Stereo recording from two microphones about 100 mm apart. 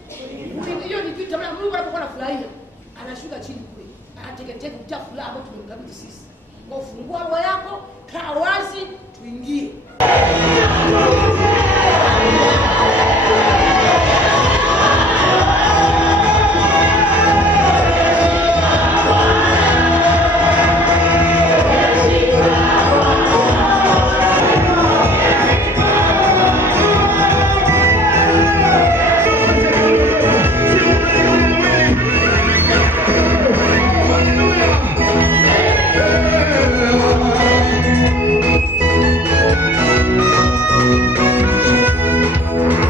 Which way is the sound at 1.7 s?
Centre (ahead or behind).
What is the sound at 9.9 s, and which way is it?
Music, 15° right (ahead or behind).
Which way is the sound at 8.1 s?
Centre (ahead or behind).